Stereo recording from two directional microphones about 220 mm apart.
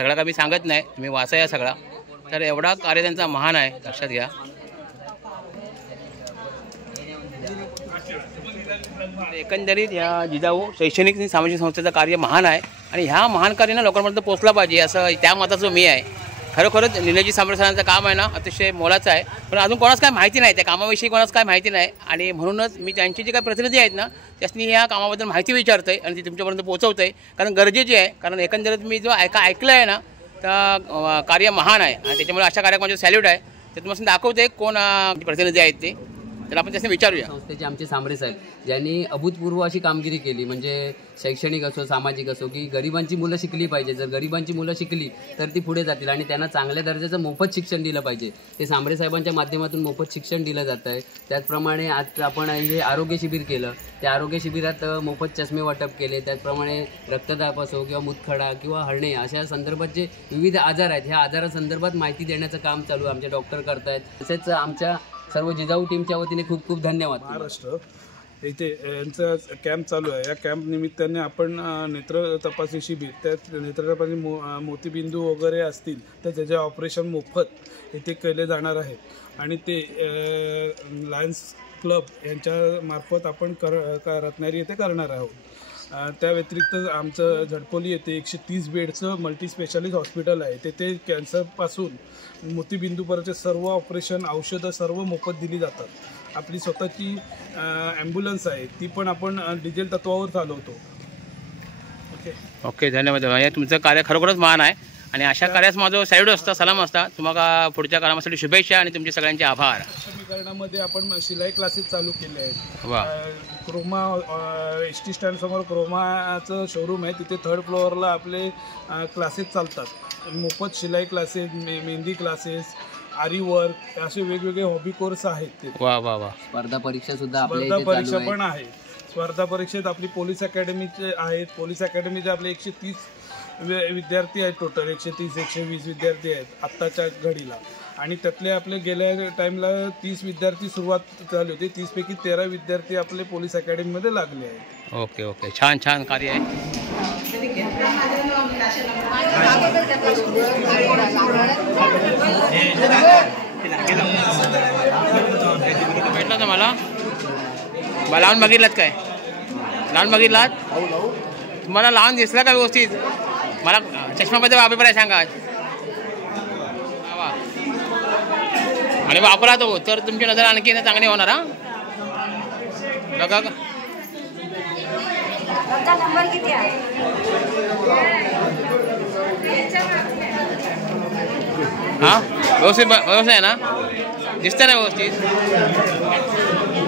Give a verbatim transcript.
सगळा का मी सांगत नाही, तुम्ही वाचा या सगळा. तर एवढा कार्य त्यांचा महान आहे, लक्षात घ्या. एकंदरीत या जिजाऊ शैक्षणिक आणि सामाजिक संस्थेचं कार्य महान आहे आणि ह्या महान कार्यानं लोकांपर्यंत पोहोचला पाहिजे असं त्या मताचं मी आहे. खरोखरच निलेजी सांबरे सरांचं काम आहे ना अतिशय मोलाचं आहे, पण अजून कोणाच काय माहिती नाही, त्या कामाविषयी कोणाच काय माहिती नाही. आणि म्हणूनच मी त्यांची जे काही प्रतिनिधी आहेत ना त्यासनी ह्या कामाबद्दल माहिती विचारतोय आणि ती तुमच्यापर्यंत पोहोचवतोय, कारण गरजेची आहे. कारण एकंदरीत मी जो ऐका ऐकलं आहे ना तर कार्य महान आहे आणि त्याच्यामुळे अशा कार्यक्रमाचे सॅल्यूट आहे. ते तुम्हाला दाखवते कोण प्रतिनिधी आहेत ते, तर आपण त्याने विचारूया. संस्थेचे आमचे सांबरे साहेब ज्यांनी अभूतपूर्व अशी कामगिरी केली, म्हणजे शैक्षणिक असो सामाजिक असो, की गरिबांची मुलं शिकली पाहिजे. जर गरिबांची मुलं शिकली तर ती पुढे जातील आणि त्यांना चांगल्या दर्जाचं मोफत शिक्षण दिलं पाहिजे. ते सांबरे साहेबांच्या माध्यमातून मोफत शिक्षण दिलं जात आहे. त्याचप्रमाणे आज आपण हे आरोग्य शिबिर केलं, त्या आरोग्य शिबिरात मोफत चष्मे वाटप केले. त्याचप्रमाणे रक्तदाब असो किंवा मुतखडा किंवा हरणे अशा संदर्भात जे विविध आजार आहेत ह्या आजारासंदर्भात माहिती देण्याचं काम चालू आहे, आमचे डॉक्टर करतायत. तसेच आमच्या सर्व जिजाऊ टीमच्या वतीने खूप खूप धन्यवाद. महाराष्ट्र इथे यांचा कॅम्प चालू आहे. या कॅम्प निमित्ताने आपण नेत्र तपासणी शिबिर, त्यात नेत्र तपासणी मो मोतीबिंदू वगैरे असतील तर त्याचे ऑपरेशन मोफत इथे केले जाणार आहे आणि ते लायन्स क्लब यांच्या मार्फत आपण कर रत्नागिरी येथे करणार आहोत. त्या व्यतिरिक्त आमचं झडपोली येथे एकशे तीस बेडचं मल्टी स्पेशालिस्ट हॉस्पिटल आहे. तेथे कॅन्सरपासून मोतीबिंदूपर्यंतचे सर्व ऑपरेशन, औषधं सर्व मोफत दिली जातात. आपली स्वतःची ॲम्ब्युलन्स आहे, ती पण आपण डिझेल तत्वावर चालवतो. ओके ओके धन्यवाद. तुमचं कार्य खरोखरच महान आहे आणि अशा कार्यास माझं सॅल्यूट असतं, सलाम असता. तुम्हाला पुढच्या कामासाठी शुभेच्छा आणि तुमचे सगळ्यांचे आभार. सक्षमीकरणामध्ये आपण शिलाई क्लासेस चालू केले आहेत. वा क्रोमा एस टी स्टँड समोर क्रोमाचं शोरूम आहे, तिथे थर्ड फ्लोअरला आपले क्लासेस चालतात. मोफत शिलाई क्लासेस, मे मेहंदी क्लासेस, आरी वर्क असे वेगवेगळे हॉबी कोर्स आहेत. वा वा वा स्पर्धा परीक्षा सुद्धा स्पर्धा परीक्षा पण आहे. स्पर्धा परीक्षेत आपली पोलीस अकॅडमीचे आहेत. पोलीस अकॅडमीचे आपले एकशे तीस विद्यार्थी आहेत. टोटल एकशे तीस एकशे वीस विद्यार्थी आहेत आत्ताच्या घडीला. आणि त्यातले आपले गेल्या टाईमला तीस विद्यार्थी सुरुवात झाली होती. तीसपैकी तेरा विद्यार्थी आपले पोलीस अकॅडमीमध्ये लागले आहेत. ओके ओके छान छान कार्य आहे. भेटला ना मला लावून बघितलात काय? लावून बघितलात? तुम्हाला लावून दिसला का व्यवस्थित? मला चष्माबद्दल अभिप्राय सांगा. आणि वापरा तो तर तुमची नजर आणखी चांगली होणार. हा बघा नंबर किती आहे? हा व्यवस्थित व्यवस्थित आहे ना? दिसतं ना व्यवस्थित?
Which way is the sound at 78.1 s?
15° left (ahead or behind).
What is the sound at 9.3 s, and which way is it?
Speech, 5° right (ahead or behind).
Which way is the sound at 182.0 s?
5° left (ahead or behind).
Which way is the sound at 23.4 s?
5° right (ahead or behind).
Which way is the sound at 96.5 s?
20° left (ahead or behind).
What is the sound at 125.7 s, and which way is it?
Speech, 5° left (ahead or behind).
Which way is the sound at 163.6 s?
10° left (ahead or behind).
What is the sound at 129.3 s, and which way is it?
Speech, 10° left (ahead or behind).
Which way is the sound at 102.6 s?
10° left (ahead or behind).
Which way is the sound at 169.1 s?
5° left (ahead or behind).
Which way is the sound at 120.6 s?
15° left (ahead or behind).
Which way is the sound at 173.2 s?
5° left (ahead or behind).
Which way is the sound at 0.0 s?
5° left (ahead or behind).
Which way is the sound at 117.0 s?
20° left (ahead or behind).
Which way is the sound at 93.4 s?
20° left (ahead or behind).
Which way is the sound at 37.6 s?
15° left (ahead or behind).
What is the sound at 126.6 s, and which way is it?
Speech, 25° left (ahead or behind).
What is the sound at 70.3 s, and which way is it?
Speech, 15° left (ahead or behind).